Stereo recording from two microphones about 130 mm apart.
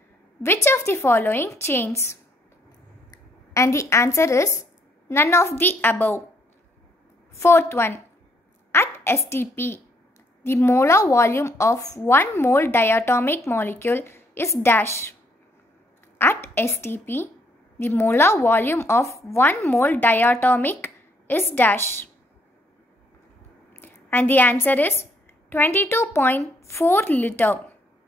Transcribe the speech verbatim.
Which of the following chains? And the answer is none of the above. Fourth one. At S T P, the molar volume of one mole diatomic molecule is dash. At S T P, the molar volume of one mole diatomic is dash. And the answer is twenty-two point four liter.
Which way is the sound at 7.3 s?
20° left (ahead or behind).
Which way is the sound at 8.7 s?
20° left (ahead or behind).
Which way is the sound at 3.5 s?
20° left (ahead or behind).